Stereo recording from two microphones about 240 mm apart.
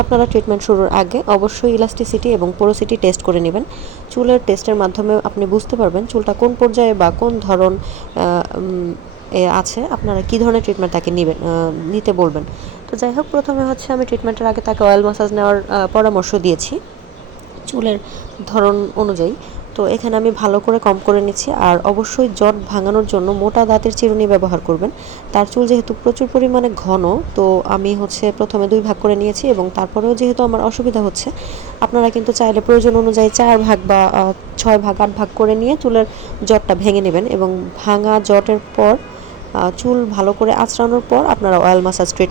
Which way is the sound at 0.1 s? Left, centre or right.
Right.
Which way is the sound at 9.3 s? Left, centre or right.
Right.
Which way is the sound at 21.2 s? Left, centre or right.
Right.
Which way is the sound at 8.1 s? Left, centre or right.
Right.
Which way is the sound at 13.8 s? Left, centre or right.
Right.